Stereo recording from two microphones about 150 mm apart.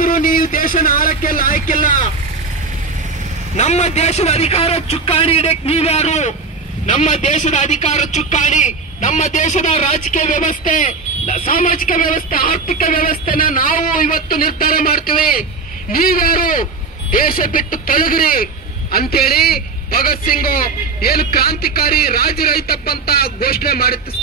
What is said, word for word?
ನೀವು ದೇಶನ ಆಳಕ್ಕೆ ಲಾಯಕ್ಕಿಲ್ಲ. ನಮ್ಮ ದೇಶದ ಅಧಿಕಾರ ಚುಕ್ಕಾಣಿ ಹಿಡಕ್ ನೀವ್ಯಾರು? ನಮ್ಮ ದೇಶದ ಅಧಿಕಾರ ಚುಕ್ಕಾಣಿ, ನಮ್ಮ ದೇಶದ ರಾಜಕೀಯ ವ್ಯವಸ್ಥೆ, ಸಾಮಾಜಿಕ ವ್ಯವಸ್ಥೆ, ಆರ್ಥಿಕ ವ್ಯವಸ್ಥೆನ ನಾವು ಇವತ್ತು ನಿರ್ಧಾರ ಮಾಡ್ತೀವಿ. ನೀವ್ಯಾರು ದೇಶ ಬಿಟ್ಟು ತೊಲಗ್ರಿ ಅಂತೇಳಿ ಭಗತ್ ಸಿಂಗ್ ಏನು ಕ್ರಾಂತಿಕಾರಿ ರಾಜರಹಿತಪ್ಪ ಅಂತ ಘೋಷಣೆ ಮಾಡುತ್ತೆ.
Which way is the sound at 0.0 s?
70° left (ahead or behind).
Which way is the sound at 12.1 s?
70° left (ahead or behind).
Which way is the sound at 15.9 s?
75° left (ahead or behind).